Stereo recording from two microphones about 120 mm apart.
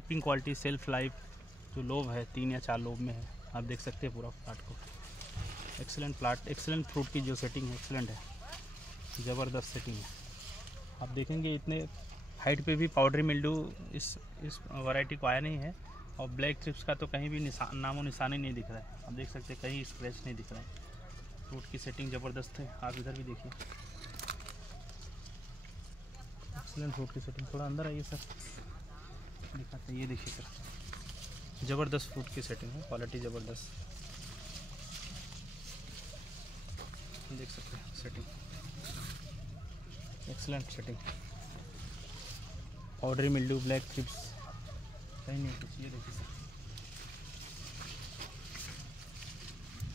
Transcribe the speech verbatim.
Pink quality self life जो lobe है तीन या चार लोब में है। आप देख सकते हैं पूरा प्लाट को। एक्सेलेंट प्लाट, एक्सेलेंट फ्रूट की जो सेटिंग है एक्सेलेंट है, ज़बरदस्त सेटिंग है। आप देखेंगे इतने हाइट पे भी पाउडरी मिल्ड्यू इस इस वैरायटी को आया नहीं है। और ब्लैक थ्रिप्स का तो कहीं भी निशान नामो निशान ही नहीं दिख रहा है। आप देख सकते हैं कहीं स्क्रैच नहीं दिख रहा है। फ्रूट की सेटिंग ज़बरदस्त है। आप इधर भी देखिए, एक्सेलेंट फ्रूट की सेटिंग। थोड़ा अंदर आइए सर, दिखाते हैं। ये देखिए सर, ज़बरदस्त फ्रूट की सेटिंग है, क्वालिटी ज़बरदस्त, देख सकते हैं setting, excellent setting. Powdery mildew, black thrips कहीं नहीं कुछ। ये देखिए सर,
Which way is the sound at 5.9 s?
20° left (ahead or behind).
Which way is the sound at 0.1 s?
15° left (ahead or behind).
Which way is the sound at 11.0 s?
35° left (ahead or behind).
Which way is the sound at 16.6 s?
15° left (ahead or behind).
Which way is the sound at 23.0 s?
90° right.